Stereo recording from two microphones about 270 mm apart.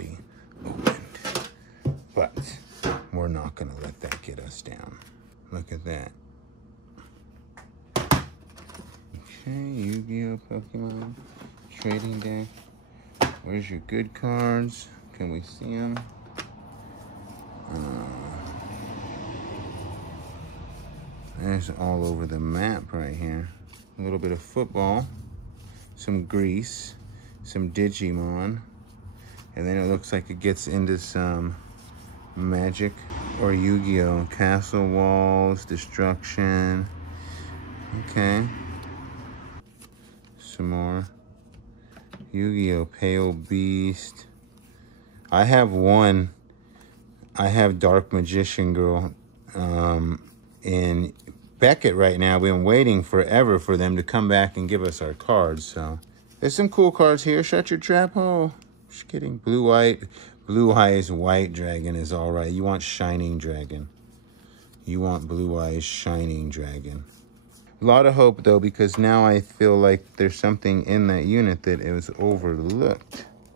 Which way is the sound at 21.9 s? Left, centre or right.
Right.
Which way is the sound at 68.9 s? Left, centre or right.
Right.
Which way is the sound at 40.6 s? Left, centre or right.
Right.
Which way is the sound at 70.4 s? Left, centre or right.
Right.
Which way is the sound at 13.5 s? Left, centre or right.
Right.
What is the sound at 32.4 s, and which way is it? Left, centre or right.
Speech, right.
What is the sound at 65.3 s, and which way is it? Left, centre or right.
Speech, right.